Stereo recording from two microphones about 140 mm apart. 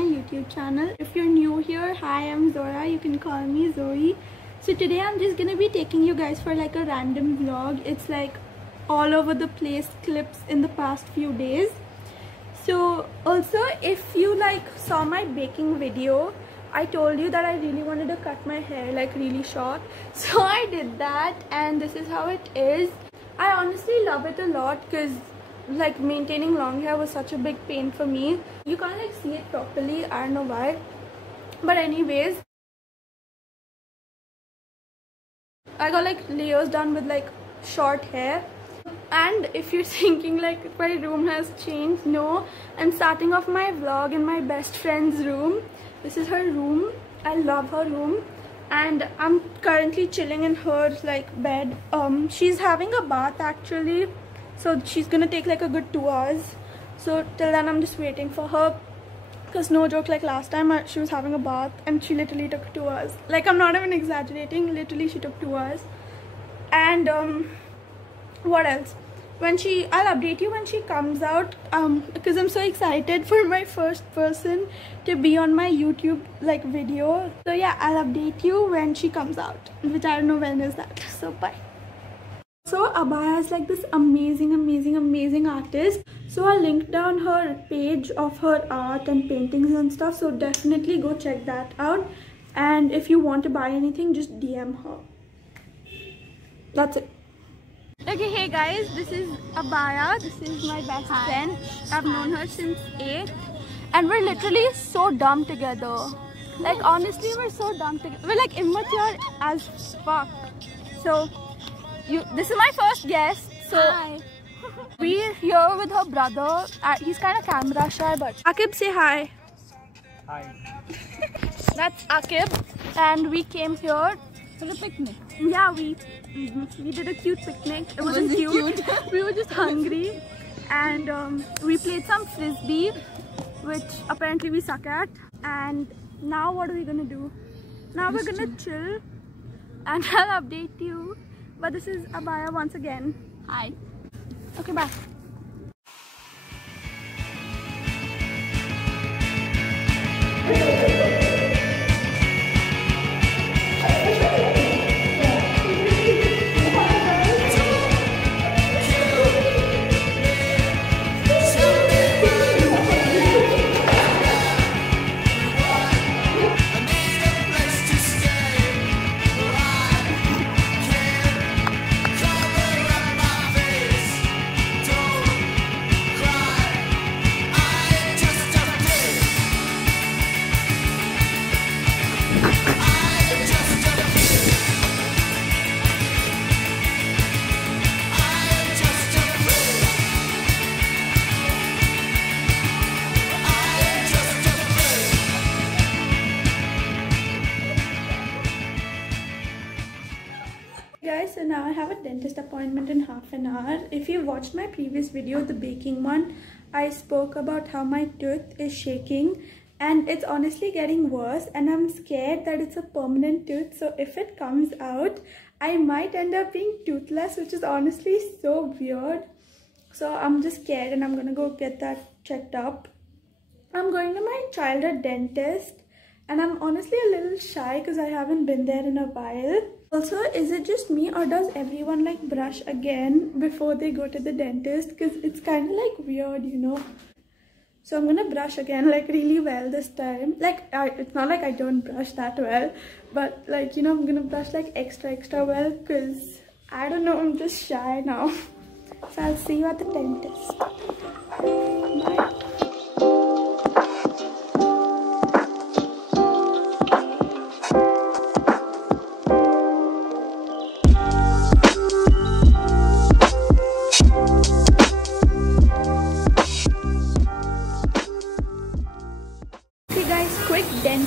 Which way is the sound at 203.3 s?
20° right (ahead or behind).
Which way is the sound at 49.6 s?
Centre (ahead or behind).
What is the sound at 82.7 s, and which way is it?
Speech, 20° right (ahead or behind).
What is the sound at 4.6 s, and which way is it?
A woman's voice, 10° right (ahead or behind).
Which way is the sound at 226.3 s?
20° right (ahead or behind).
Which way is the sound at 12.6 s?
5° right (ahead or behind).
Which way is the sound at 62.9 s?
Centre (ahead or behind).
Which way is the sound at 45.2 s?
Centre (ahead or behind).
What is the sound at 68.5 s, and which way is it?
A woman's voice, 5° right (ahead or behind).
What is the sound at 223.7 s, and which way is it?
A woman's voice, 20° right (ahead or behind).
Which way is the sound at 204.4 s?
15° right (ahead or behind).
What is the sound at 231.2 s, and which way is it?
A woman's voice, 5° right (ahead or behind).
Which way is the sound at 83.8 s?
10° right (ahead or behind).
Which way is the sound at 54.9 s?
5° left (ahead or behind).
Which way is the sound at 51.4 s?
10° right (ahead or behind).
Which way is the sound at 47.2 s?
15° right (ahead or behind).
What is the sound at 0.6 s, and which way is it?
A woman's voice, 10° right (ahead or behind).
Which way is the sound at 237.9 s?
20° right (ahead or behind).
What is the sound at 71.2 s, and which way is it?
A woman's voice, centre (ahead or behind).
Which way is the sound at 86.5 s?
10° right (ahead or behind).